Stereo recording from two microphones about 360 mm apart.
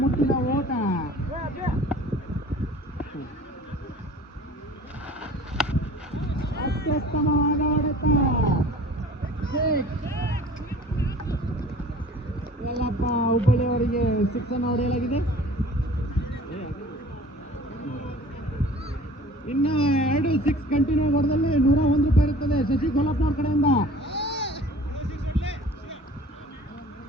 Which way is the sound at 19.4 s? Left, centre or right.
Centre.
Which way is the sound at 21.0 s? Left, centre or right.
Left.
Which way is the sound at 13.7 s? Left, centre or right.
Left.